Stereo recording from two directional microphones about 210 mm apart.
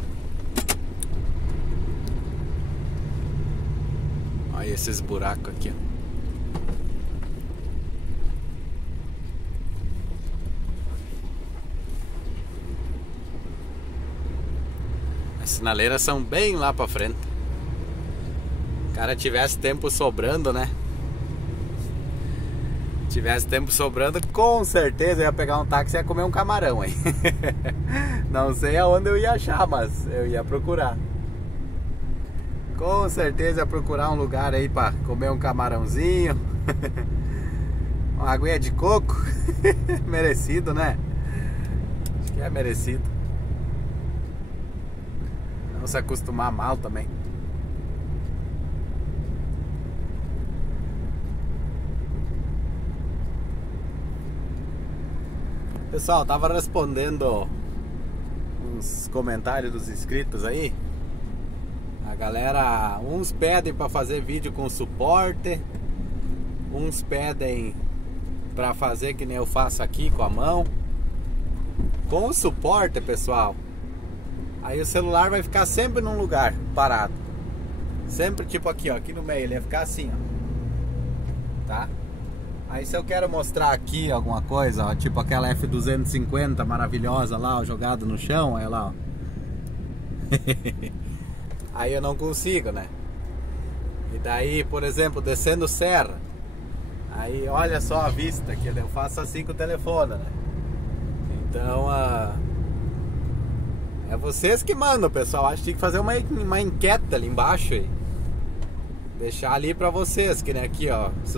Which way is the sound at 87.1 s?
25° right (ahead or behind).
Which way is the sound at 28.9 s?
10° right (ahead or behind).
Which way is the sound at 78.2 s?
25° right (ahead or behind).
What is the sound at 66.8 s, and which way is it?
Speech, 30° right (ahead or behind).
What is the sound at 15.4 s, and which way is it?
Speech, 20° right (ahead or behind).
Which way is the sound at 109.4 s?
30° right (ahead or behind).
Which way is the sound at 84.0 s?
20° right (ahead or behind).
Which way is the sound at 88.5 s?
15° right (ahead or behind).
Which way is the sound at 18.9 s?
30° right (ahead or behind).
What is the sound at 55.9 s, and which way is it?
Speech, 20° right (ahead or behind).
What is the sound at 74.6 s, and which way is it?
Speech, 35° right (ahead or behind).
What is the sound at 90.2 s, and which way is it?
Speech, 25° right (ahead or behind).